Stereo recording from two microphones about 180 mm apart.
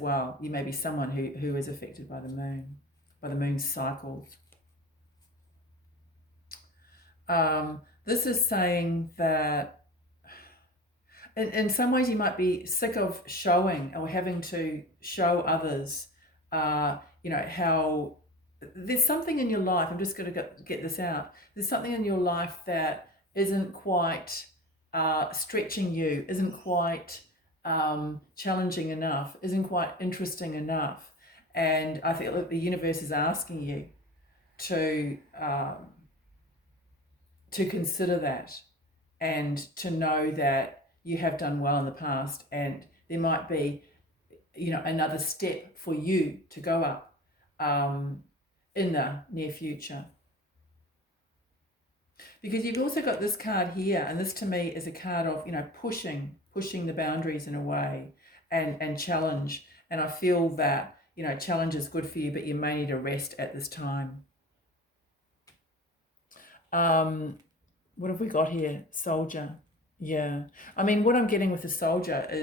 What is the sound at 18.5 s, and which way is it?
A woman's voice, 55° left (ahead or behind).